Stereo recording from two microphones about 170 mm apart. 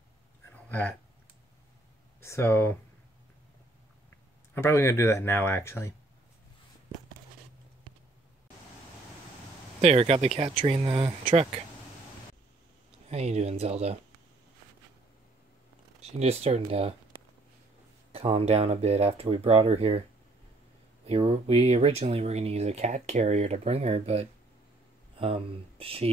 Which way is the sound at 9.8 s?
35° right (ahead or behind).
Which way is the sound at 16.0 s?
40° right (ahead or behind).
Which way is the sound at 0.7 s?
10° left (ahead or behind).